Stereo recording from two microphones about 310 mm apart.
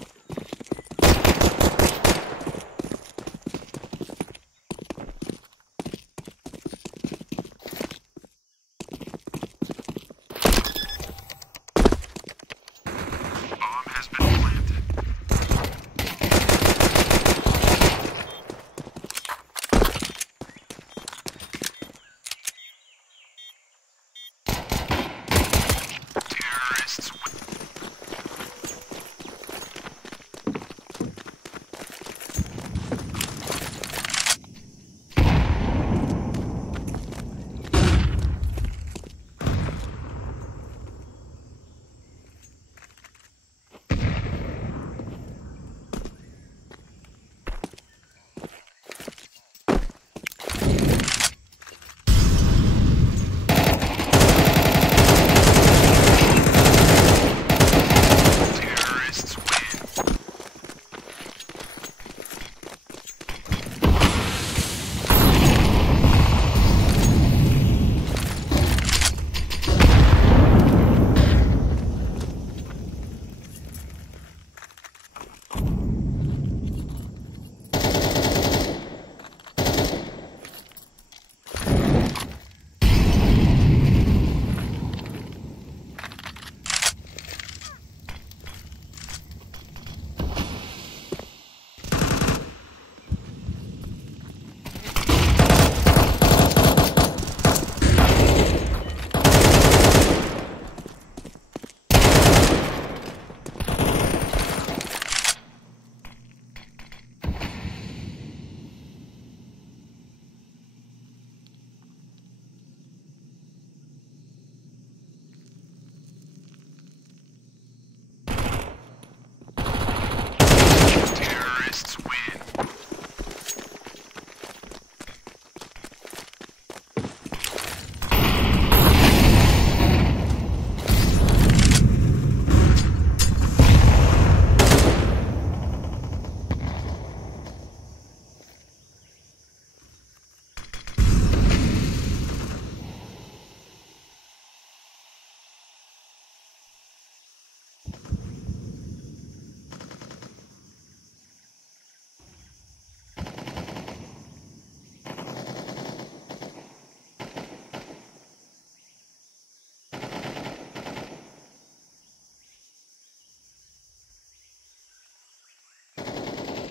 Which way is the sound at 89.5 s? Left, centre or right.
Centre.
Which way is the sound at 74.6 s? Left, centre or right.
Left.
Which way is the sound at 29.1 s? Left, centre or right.
Centre.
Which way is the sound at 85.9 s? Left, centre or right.
Centre.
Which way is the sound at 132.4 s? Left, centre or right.
Left.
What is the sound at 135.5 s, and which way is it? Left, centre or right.
Gunshot, centre.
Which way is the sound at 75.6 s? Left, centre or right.
Centre.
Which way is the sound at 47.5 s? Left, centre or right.
Centre.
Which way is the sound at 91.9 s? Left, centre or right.
Left.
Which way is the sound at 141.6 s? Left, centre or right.
Left.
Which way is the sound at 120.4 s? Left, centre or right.
Centre.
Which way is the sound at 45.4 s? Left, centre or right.
Left.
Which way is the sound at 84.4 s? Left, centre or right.
Centre.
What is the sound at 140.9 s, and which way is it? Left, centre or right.
Music, left.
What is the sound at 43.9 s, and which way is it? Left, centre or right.
Artillery fire, left.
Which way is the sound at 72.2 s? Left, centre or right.
Centre.